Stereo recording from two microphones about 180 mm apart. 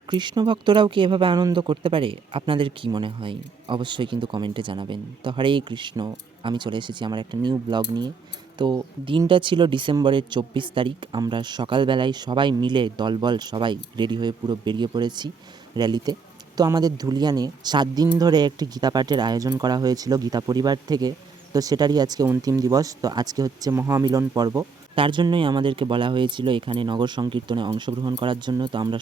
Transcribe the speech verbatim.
কৃষ্ণ ভক্তরাও কি এভাবে আনন্দ করতে পারে? আপনাদের কি মনে হয়? অবশ্যই কিন্তু কমেন্টে জানাবেন। তো হরে কৃষ্ণ, আমি চলে এসেছি আমার একটা নিউ ব্লগ নিয়ে। তো দিনটা ছিল ডিসেম্বরের চব্বিশ তারিখ। আমরা সকালবেলায় সবাই মিলে দলবল সবাই রেডি হয়ে পুরো বেরিয়ে পড়েছি র্যালিতে। তো আমাদের ধুলিয়ানে সাত দিন ধরে একটি গীতা পাঠের আয়োজন করা হয়েছিল গীতা পরিবার থেকে। তো সেটারই আজকে অন্তিম দিবস। তো আজকে হচ্ছে মহামিলন পর্ব। তার জন্যই আমাদেরকে বলা হয়েছিল এখানে নগর সংকীর্তনে অংশগ্রহণ করার জন্য। তো আমরা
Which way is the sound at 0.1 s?
25° right (ahead or behind).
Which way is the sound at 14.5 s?
25° right (ahead or behind).